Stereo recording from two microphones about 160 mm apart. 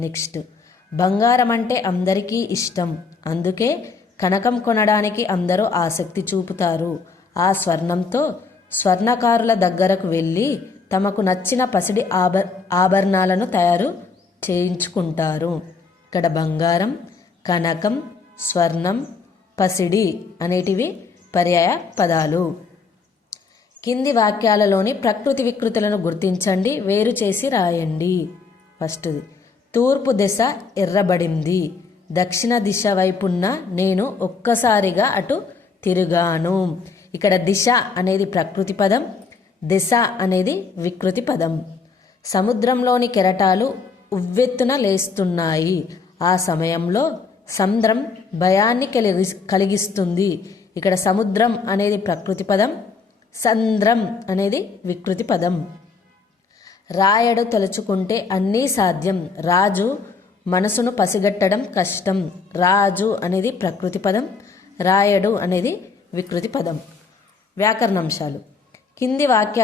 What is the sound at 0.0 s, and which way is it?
A woman's voice, 15° left (ahead or behind).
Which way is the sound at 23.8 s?
20° left (ahead or behind).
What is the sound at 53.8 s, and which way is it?
A woman's voice, 20° left (ahead or behind).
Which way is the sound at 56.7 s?
20° left (ahead or behind).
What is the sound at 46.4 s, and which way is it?
A woman's voice, 20° left (ahead or behind).